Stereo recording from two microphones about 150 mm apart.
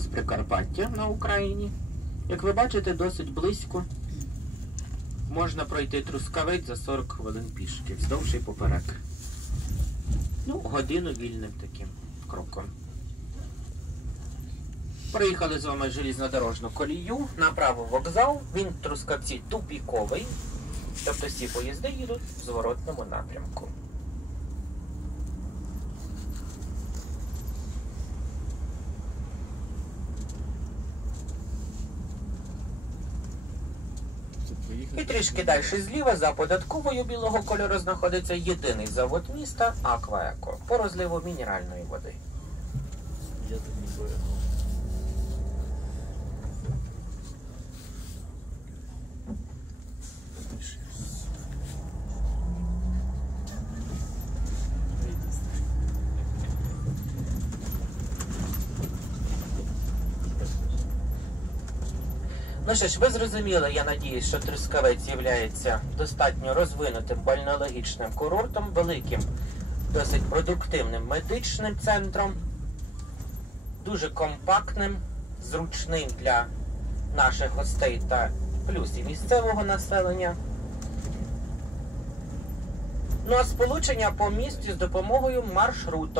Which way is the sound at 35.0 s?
50° left (ahead or behind).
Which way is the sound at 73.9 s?
45° left (ahead or behind).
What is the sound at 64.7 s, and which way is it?
Speech, 40° left (ahead or behind).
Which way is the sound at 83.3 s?
40° left (ahead or behind).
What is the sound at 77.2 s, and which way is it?
Speech, 45° left (ahead or behind).